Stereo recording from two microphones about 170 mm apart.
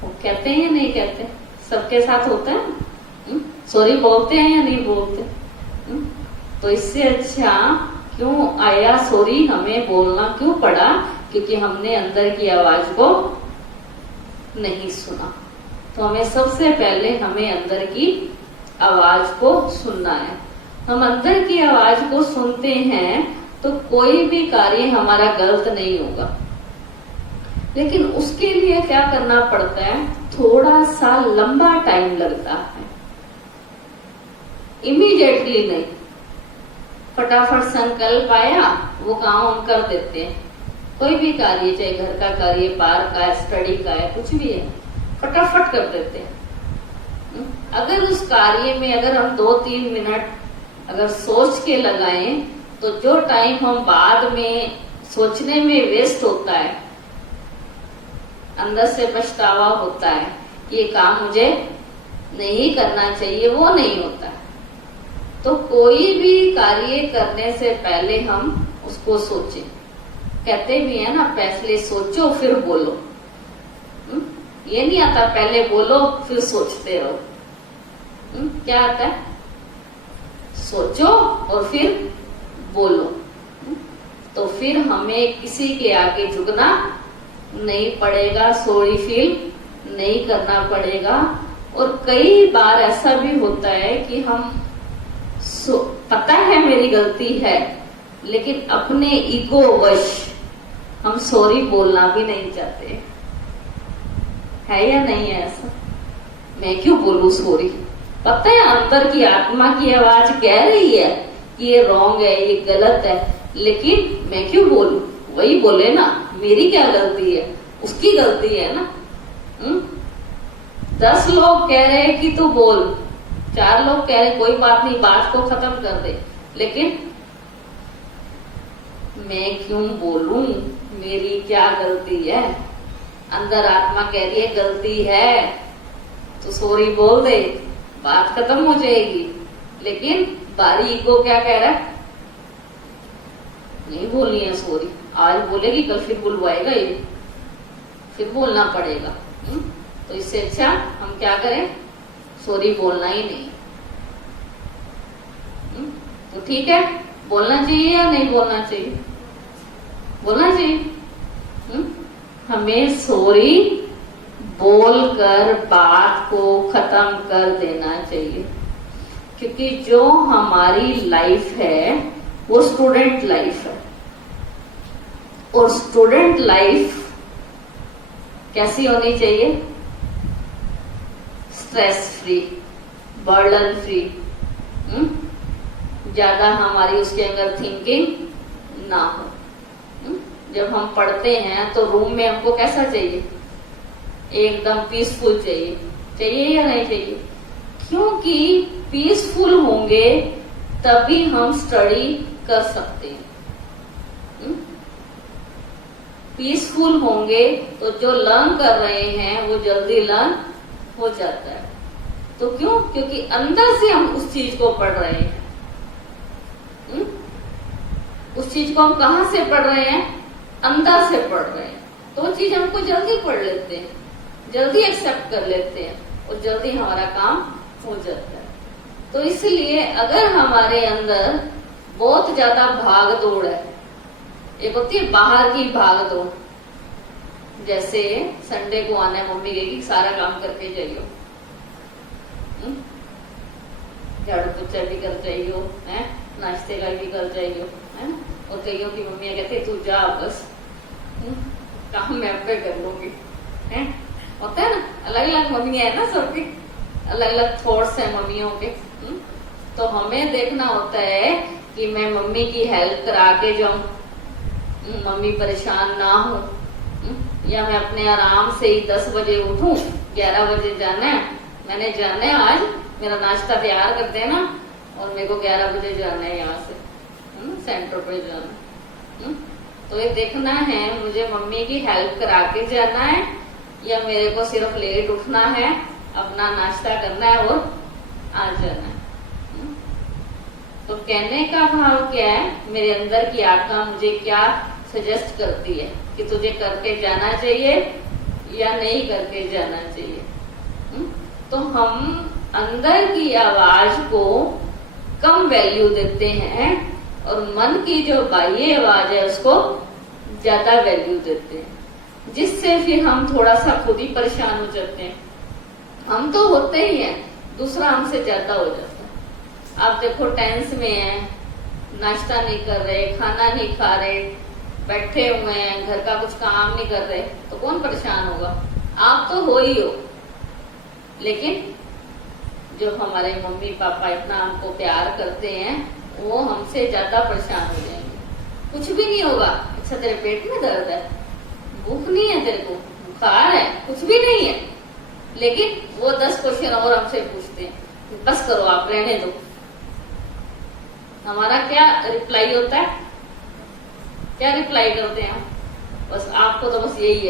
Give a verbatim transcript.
वो कहते हैं या नहीं कहते? सबके साथ होता है। सॉरी बोलते हैं या नहीं बोलते? हुँ? तो इससे अच्छा क्यों आया सॉरी हमें बोलना क्यों पड़ा? क्योंकि हमने अंदर की आवाज को नहीं सुना। तो हमें सबसे पहले हमें अंदर की आवाज को सुनना है। हम अंदर की आवाज को सुनते हैं तो कोई भी कार्य हमारा गलत नहीं होगा, लेकिन उसके लिए क्या करना पड़ता है? थोड़ा सा लंबा टाइम लगता है, इमीडिएटली नहीं। फटाफट संकल्प आया वो काम हम कर देते हैं। कोई भी कार्य, चाहे घर का कार्य, बाहर का, स्टडी का है, कुछ भी है, फटाफट कर देते हैं। अगर उस कार्य में अगर हम दो तीन मिनट अगर सोच के लगाएं तो जो टाइम हम बाद में सोचने में वेस्ट होता है, अंदर से पछतावा होता है कि ये काम मुझे नहीं करना चाहिए, वो नहीं होता है। तो कोई भी कार्य करने से पहले हम उसको सोचें। कहते भी है ना, पहले सोचो फिर बोलो। हुँ? ये नहीं आता पहले बोलो फिर सोचते रहो। हुँ? क्या आता है? सोचो और फिर बोलो। हुँ? तो फिर हमें किसी के आगे झुकना नहीं पड़ेगा, सॉरी फील नहीं करना पड़ेगा। और कई बार ऐसा भी होता है कि हम पता है मेरी गलती है, लेकिन अपने ईगो वश हम सॉरी बोलना भी नहीं चाहते। है या नहीं है ऐसा? मैं क्यों बोलूं सॉरी? पता है अंदर की आत्मा की आवाज कह रही है कि ये रॉन्ग है, ये गलत है, लेकिन मैं क्यों बोलूं? वही बोले ना, मेरी क्या गलती है? उसकी गलती है ना। हुँ? दस लोग कह रहे हैं कि तू बोल, चार लोग कह रहे कोई बात नहीं, बात को खत्म कर दे, लेकिन मैं क्यों बोलूं? मेरी क्या गलती है? अंदर आत्मा कह रही है गलती है तो सॉरी बोल दे, बात खत्म हो जाएगी। लेकिन बारी ईगो क्या कह रहा है? नहीं बोलनी है सॉरी, आज बोलेगी कल फिर बुलवाएगा, ये फिर बोलना पड़ेगा। हुँ? तो इससे अच्छा हम क्या करें? सॉरी बोलना ही नहीं। हुँ? तो ठीक है, बोलना चाहिए या नहीं बोलना चाहिए? बोलना चाहिए। हुँ? हमें सॉरी बोलकर बात को खत्म कर देना चाहिए, क्योंकि जो हमारी लाइफ है वो स्टूडेंट लाइफ है। और स्टूडेंट लाइफ कैसी होनी चाहिए? Stress free. बर्डन फ्री, ज्यादा हमारी उसके अंदर थिंकिंग ना हो। जब हम पढ़ते हैं तो रूम में हमको कैसा चाहिए, एकदम पीसफुल चाहिए, चाहिए या नहीं चाहिए? क्योंकि पीसफुल होंगे तभी हम स्टडी कर सकते हैं। पीसफुल होंगे तो जो लर्न कर रहे हैं वो जल्दी लर्न हो जाता है। तो क्यों? क्योंकि अंदर से हम उस चीज को पढ़ रहे हैं। हुँ? उस चीज को हम कहां से पढ़ रहे हैं? अंदर से पढ़ रहे हैं। तो वो चीज हमको जल्दी पढ़ लेते हैं, जल्दी एक्सेप्ट कर लेते हैं और जल्दी हमारा काम हो जाता है। तो इसलिए अगर हमारे अंदर बहुत ज्यादा भाग दौड़ है, एक होती है बाहर की भाग दौड़, जैसे संडे को आना है, मम्मी कहेगी सारा काम करके जाइयो, झाड़ू पोछा भी कर जाइयो, है नाश्ते का भी कर जाइयो, है और कईयों की मम्मियां कहते तू जा बस, काम मैं अपने कर लूंगी, है होता है ना। अलग अलग मम्मियां है ना, सबकी अलग अलग थॉट्स है मम्मियों के। हुँ? तो हमें देखना होता है कि मैं मम्मी की हेल्प करा के जाऊं, मम्मी परेशान ना हो, या मैं अपने आराम से ही दस बजे उठूं, ग्यारह बजे जाना है, मैंने जाना है आज मेरा नाश्ता तैयार कर देना और मेरे को ग्यारह बजे जाना है यहाँ से, सेंटर पे जाना। तो ये देखना है मुझे मम्मी की हेल्प करा के जाना है या मेरे को सिर्फ लेट उठना है, अपना नाश्ता करना है और आ जाना है। तो कहने का भाव क्या है, मेरे अंदर की आत्मा मुझे क्या सजेस्ट करती है कि तुझे करके जाना चाहिए या नहीं करके जाना चाहिए। तो हम अंदर की आवाज को कम वैल्यू देते हैं और मन की जो बाह्य आवाज है उसको ज्यादा वैल्यू देते हैं, जिससे फिर हम थोड़ा सा खुद ही परेशान हो जाते हैं। हम तो होते ही हैं, दूसरा हमसे ज्यादा हो जाता है। आप देखो टेंस में है, नाश्ता नहीं कर रहे, खाना नहीं खा रहे, बैठे हुए हैं, घर का कुछ काम नहीं कर रहे, तो कौन परेशान होगा? आप तो हो ही हो। लेकिन जो हमारे मम्मी पापा इतना हमको प्यार करते हैं वो हमसे ज्यादा परेशान हो जाएंगे। कुछ भी नहीं होगा, अच्छा तेरे पेट में दर्द है, भूख नहीं है, तेरे को बुखार है, कुछ भी नहीं है, लेकिन वो दस क्वेश्चन और हमसे पूछते हैं, बस करो आप, रहने दो। हमारा क्या रिप्लाई होता है? क्या रिप्लाई करते हैं हम? बस आपको तो बस यही है।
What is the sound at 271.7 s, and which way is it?
A woman's voice, 60° left (ahead or behind).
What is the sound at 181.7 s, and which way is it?
A woman's voice, 60° left (ahead or behind).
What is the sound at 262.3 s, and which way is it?
A woman's voice, 60° left (ahead or behind).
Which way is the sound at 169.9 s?
60° left (ahead or behind).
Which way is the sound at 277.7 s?
60° left (ahead or behind).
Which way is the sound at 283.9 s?
60° left (ahead or behind).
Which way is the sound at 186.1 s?
55° left (ahead or behind).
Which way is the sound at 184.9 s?
55° left (ahead or behind).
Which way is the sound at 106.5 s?
60° left (ahead or behind).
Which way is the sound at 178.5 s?
60° left (ahead or behind).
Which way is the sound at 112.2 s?
60° left (ahead or behind).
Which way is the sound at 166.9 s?
60° left (ahead or behind).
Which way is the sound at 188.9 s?
60° left (ahead or behind).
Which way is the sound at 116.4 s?
55° left (ahead or behind).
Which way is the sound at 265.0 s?
60° left (ahead or behind).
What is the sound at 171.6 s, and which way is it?
A woman's voice, 60° left (ahead or behind).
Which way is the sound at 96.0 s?
60° left (ahead or behind).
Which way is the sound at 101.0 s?
55° left (ahead or behind).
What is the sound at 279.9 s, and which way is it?
A woman's voice, 60° left (ahead or behind).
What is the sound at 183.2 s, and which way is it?
A woman's voice, 60° left (ahead or behind).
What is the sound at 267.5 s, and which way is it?
A woman's voice, 60° left (ahead or behind).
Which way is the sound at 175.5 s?
55° left (ahead or behind).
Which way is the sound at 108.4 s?
60° left (ahead or behind).